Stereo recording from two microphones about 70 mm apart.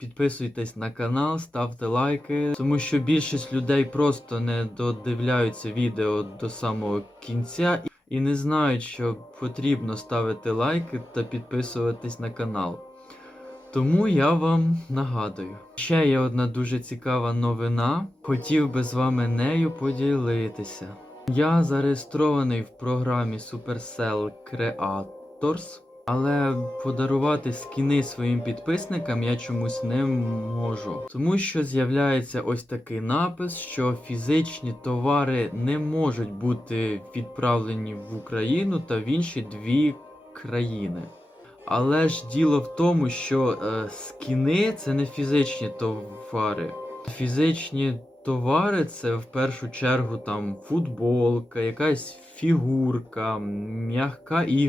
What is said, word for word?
Підписуйтесь на канал, ставте лайки, тому що більшість людей просто не додивляються відео до самого кінця і не знають, що потрібно ставити лайки та підписуватись на канал. Тому я вам нагадую. Ще є одна дуже цікава новина, хотів би з вами нею поділитися. Я зареєстрований в програмі Supercell Creators, але подарувати скіни своїм підписникам я чомусь не можу. Тому що з'являється ось такий напис, що фізичні товари не можуть бути відправлені в Україну та в інші дві країни. Але ж діло в тому, що е, скіни – це не фізичні товари. Фізичні товари – це в першу чергу там футболка, якась фігурка, м'яка іграшка.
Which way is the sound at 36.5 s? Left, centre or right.
Centre.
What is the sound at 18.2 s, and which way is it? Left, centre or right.
Speech, centre.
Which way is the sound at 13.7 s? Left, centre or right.
Centre.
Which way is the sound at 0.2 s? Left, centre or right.
Centre.